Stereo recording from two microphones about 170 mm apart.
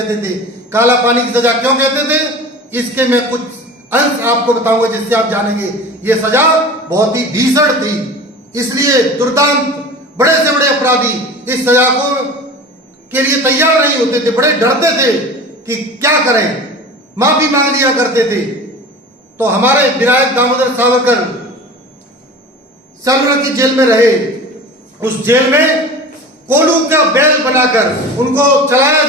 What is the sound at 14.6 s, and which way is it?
A man's voice, 20° right (ahead or behind).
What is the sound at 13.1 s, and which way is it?
A man's voice, 15° right (ahead or behind).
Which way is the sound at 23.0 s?
20° right (ahead or behind).